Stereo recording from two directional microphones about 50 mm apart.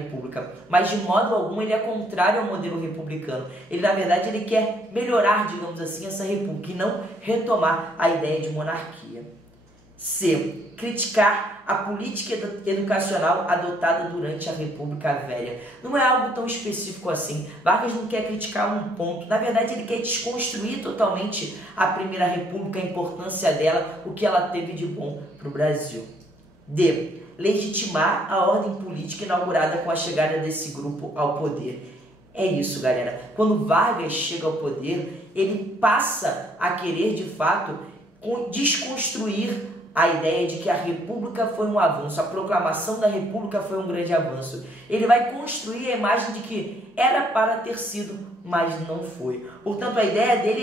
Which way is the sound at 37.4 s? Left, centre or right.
Right.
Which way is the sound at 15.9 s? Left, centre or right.
Right.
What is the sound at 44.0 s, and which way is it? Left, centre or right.
Speech, right.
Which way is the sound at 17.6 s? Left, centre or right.
Right.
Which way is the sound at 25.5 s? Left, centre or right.
Centre.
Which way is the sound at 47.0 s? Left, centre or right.
Right.